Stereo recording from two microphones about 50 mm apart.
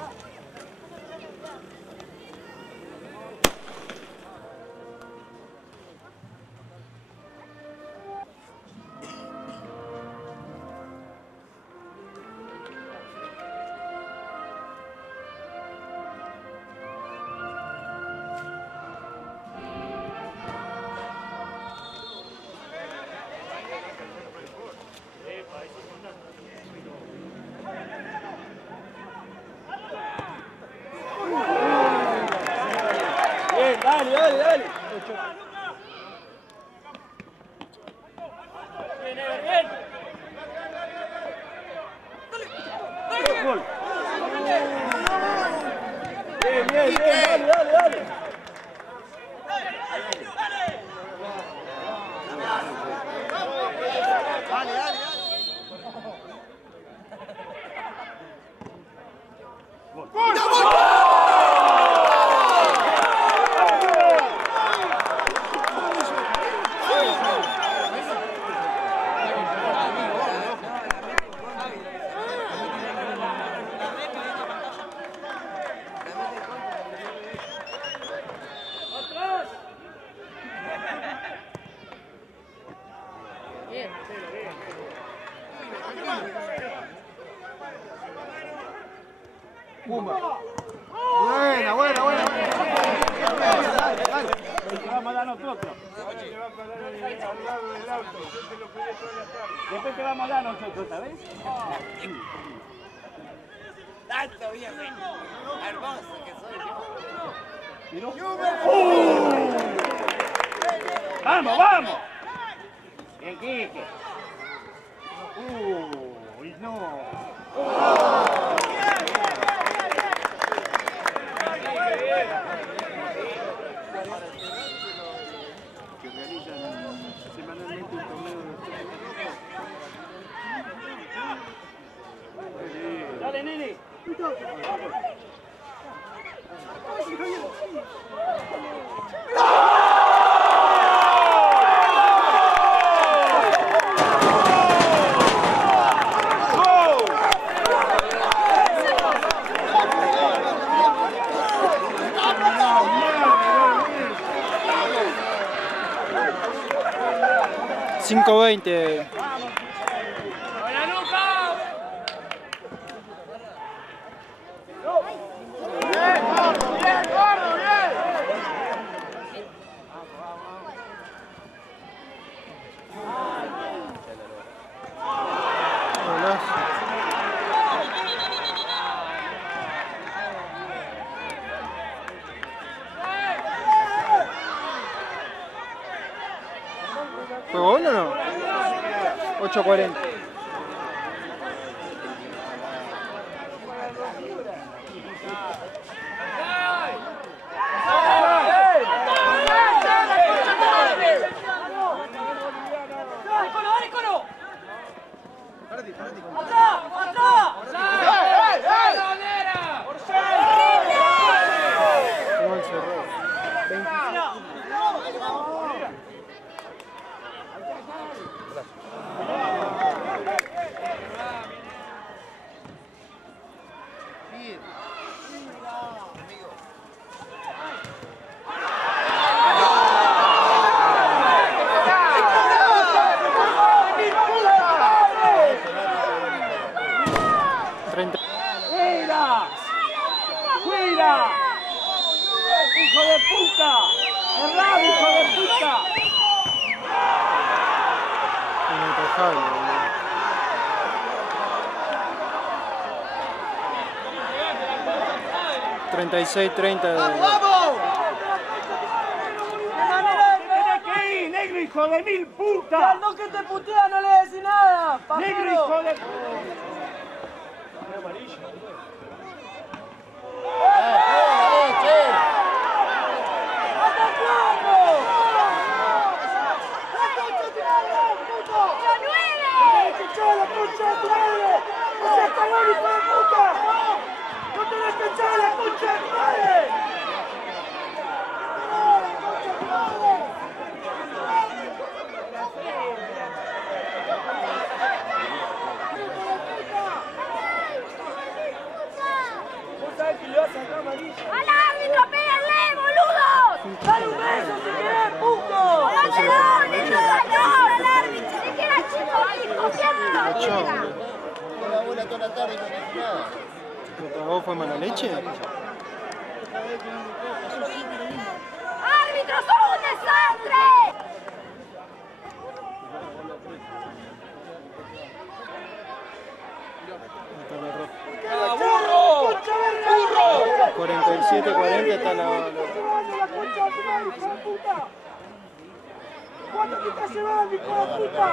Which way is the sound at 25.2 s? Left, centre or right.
Centre.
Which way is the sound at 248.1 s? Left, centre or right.
Centre.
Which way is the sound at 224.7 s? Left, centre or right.
Centre.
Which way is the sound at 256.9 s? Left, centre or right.
Right.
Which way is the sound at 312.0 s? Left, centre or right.
Centre.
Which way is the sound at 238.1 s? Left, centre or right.
Right.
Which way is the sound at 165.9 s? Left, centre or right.
Right.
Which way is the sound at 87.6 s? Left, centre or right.
Centre.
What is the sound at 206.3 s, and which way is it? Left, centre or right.
A man's voice, centre.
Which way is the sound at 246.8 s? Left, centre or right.
Centre.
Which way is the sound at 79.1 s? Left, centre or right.
Centre.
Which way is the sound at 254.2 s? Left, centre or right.
Right.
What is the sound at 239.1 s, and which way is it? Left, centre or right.
Crowd, right.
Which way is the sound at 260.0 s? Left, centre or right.
Centre.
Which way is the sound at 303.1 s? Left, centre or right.
Right.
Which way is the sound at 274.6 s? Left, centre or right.
Centre.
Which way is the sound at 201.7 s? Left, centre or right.
Centre.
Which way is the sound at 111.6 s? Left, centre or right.
Centre.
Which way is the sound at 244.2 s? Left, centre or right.
Right.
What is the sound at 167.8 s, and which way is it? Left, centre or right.
Run, centre.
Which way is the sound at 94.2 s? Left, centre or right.
Centre.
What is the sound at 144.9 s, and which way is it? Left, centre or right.
Fireworks, centre.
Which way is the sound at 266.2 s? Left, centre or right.
Centre.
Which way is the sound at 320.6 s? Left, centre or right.
Right.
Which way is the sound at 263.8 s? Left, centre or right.
Right.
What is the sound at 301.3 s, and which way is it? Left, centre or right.
Chatter, right.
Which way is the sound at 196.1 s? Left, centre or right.
Centre.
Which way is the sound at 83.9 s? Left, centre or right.
Centre.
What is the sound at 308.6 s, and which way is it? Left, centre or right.
Chatter, right.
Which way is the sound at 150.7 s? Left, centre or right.
Centre.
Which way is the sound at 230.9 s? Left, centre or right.
Centre.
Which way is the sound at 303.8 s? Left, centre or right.
Centre.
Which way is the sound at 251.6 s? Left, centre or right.
Centre.